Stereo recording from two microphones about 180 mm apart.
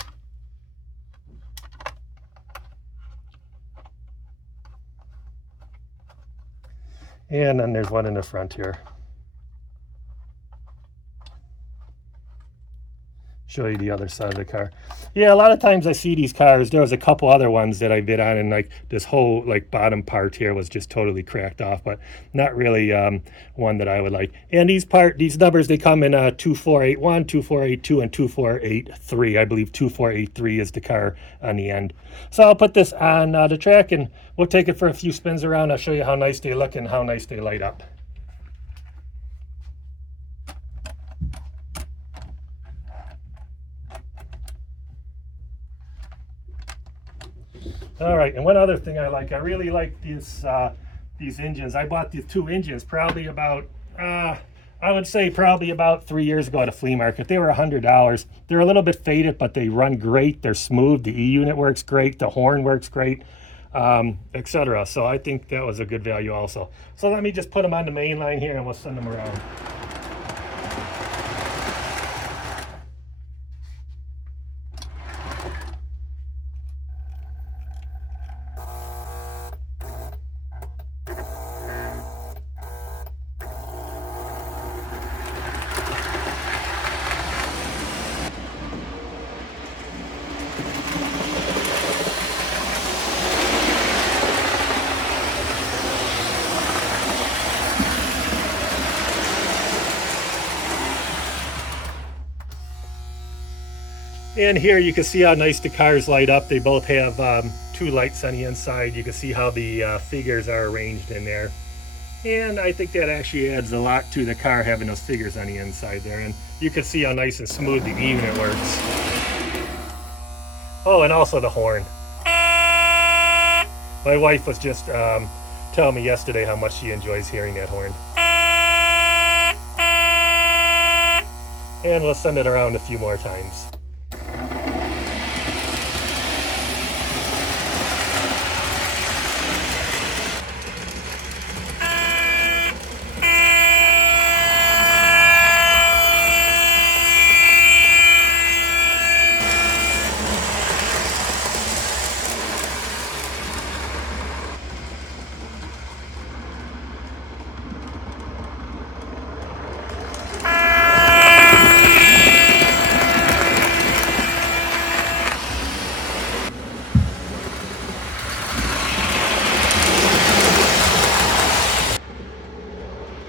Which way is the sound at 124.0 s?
40° left (ahead or behind).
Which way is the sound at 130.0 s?
5° left (ahead or behind).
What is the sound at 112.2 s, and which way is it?
Speech, 50° left (ahead or behind).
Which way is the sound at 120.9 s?
40° left (ahead or behind).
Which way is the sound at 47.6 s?
30° left (ahead or behind).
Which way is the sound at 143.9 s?
30° right (ahead or behind).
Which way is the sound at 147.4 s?
60° left (ahead or behind).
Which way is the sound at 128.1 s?
Centre (ahead or behind).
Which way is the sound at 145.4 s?
Centre (ahead or behind).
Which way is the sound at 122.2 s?
5° right (ahead or behind).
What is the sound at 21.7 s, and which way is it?
Speech, 50° left (ahead or behind).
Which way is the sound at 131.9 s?
35° left (ahead or behind).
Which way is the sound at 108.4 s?
60° left (ahead or behind).